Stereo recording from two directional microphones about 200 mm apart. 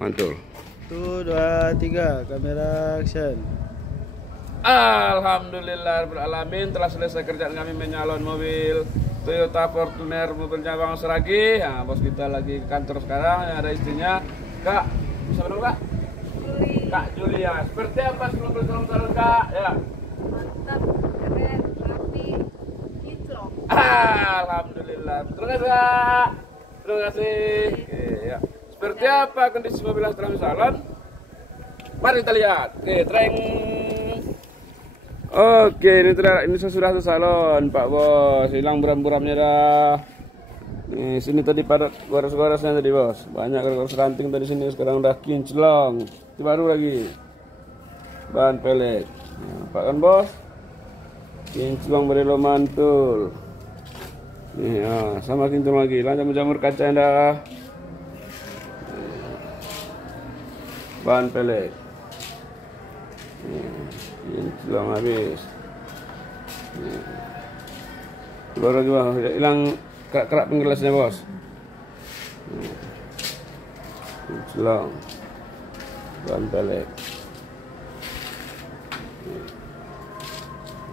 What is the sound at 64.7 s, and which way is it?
Speech, 15° right (ahead or behind).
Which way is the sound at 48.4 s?
15° right (ahead or behind).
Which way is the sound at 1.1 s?
10° left (ahead or behind).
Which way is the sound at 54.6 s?
15° right (ahead or behind).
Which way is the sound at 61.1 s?
15° right (ahead or behind).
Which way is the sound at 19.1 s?
5° right (ahead or behind).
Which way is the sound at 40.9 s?
15° right (ahead or behind).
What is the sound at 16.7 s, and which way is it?
Speech, centre (ahead or behind).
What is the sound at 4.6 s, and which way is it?
Speech, 5° right (ahead or behind).